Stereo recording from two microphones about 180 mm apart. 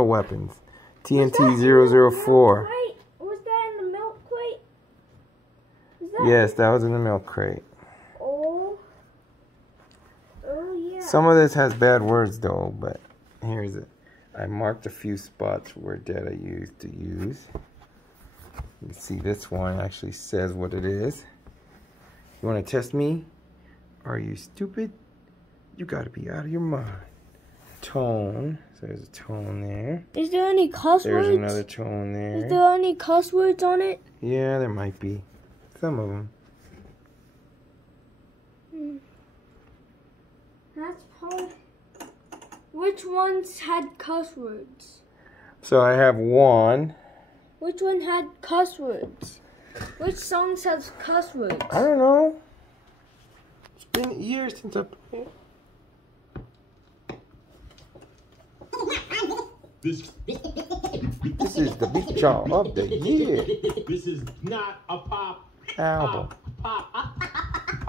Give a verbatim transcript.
weapons. T N T zero zero four. Was that in the milk crate? That yes, that was in the milk crate. Oh. Oh, yeah. Some of this has bad words, though, but here's it. I marked a few spots where Dada used to use. You can see this one actually says what it is. You want to test me? Are you stupid? You got to be out of your mind. Tone. So there's a tone there. Is there any cuss words? There's another tone there. Is there any cuss words on it? Yeah, there might be. Some of them. Hmm. That's probably... Which ones had cuss words? So I have one. Which one had cuss words? Which songs have cuss words? I don't know. It's been years since I played. This, this is the big jaw of the year. This is not a pop album. Pop, pop.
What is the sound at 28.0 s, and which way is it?
Speech, 5° left (ahead or behind).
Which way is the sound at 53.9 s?
35° right (ahead or behind).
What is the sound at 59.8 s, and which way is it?
Speech, 65° left (ahead or behind).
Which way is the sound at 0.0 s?
15° left (ahead or behind).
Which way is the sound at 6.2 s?
15° left (ahead or behind).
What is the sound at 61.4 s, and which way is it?
Speech, 15° right (ahead or behind).